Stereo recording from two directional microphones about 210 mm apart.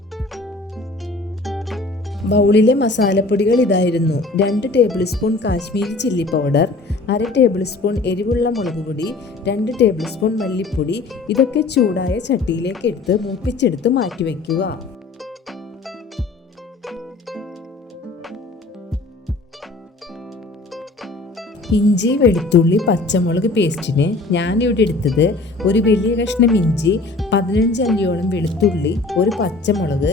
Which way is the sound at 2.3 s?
55° left (ahead or behind).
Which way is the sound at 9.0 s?
55° left (ahead or behind).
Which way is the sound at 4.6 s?
55° left (ahead or behind).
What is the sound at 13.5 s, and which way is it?
A woman's voice, 55° left (ahead or behind).